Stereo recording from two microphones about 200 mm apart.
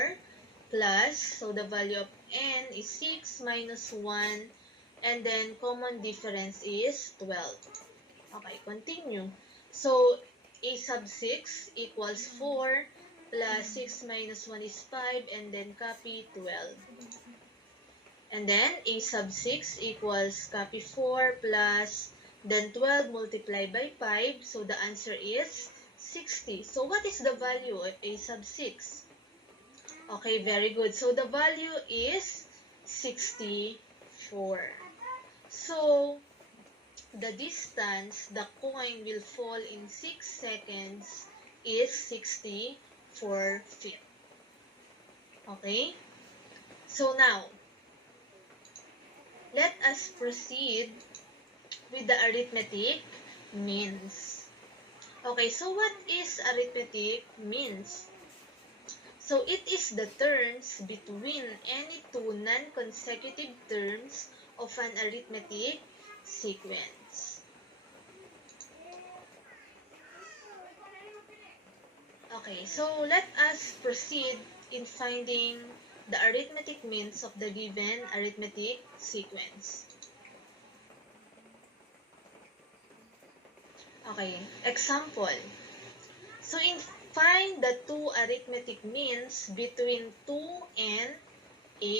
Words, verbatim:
plus, so the value of n is six minus one, and then common difference is twelve. Okay, continue. So, a sub six equals four, plus six minus one is five, and then copy twelve. And then, a sub six equals copy four, plus, then twelve multiplied by five, so the answer is sixty. So, what is the value of a sub six? Okay, very good. So, the value is sixty-four. So, the distance the coin will fall in six seconds is sixty-four feet. Okay? So, now, let us proceed with the arithmetic means. Okay, so what is arithmetic means? So, it is the turns between any two non-consecutive terms of an arithmetic sequence. Okay, so let us proceed in finding the arithmetic means of the given arithmetic sequence. Okay, example. So, in find the two arithmetic means between two and eight.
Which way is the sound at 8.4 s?
20° left (ahead or behind).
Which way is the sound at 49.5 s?
20° left (ahead or behind).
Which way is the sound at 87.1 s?
20° left (ahead or behind).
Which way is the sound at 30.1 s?
20° left (ahead or behind).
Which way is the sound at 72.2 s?
20° left (ahead or behind).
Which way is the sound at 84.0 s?
20° left (ahead or behind).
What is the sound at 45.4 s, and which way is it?
A woman's voice, 20° left (ahead or behind).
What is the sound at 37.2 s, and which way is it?
A woman's voice, 20° left (ahead or behind).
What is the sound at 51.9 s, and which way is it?
A woman's voice, 20° left (ahead or behind).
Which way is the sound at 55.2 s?
20° left (ahead or behind).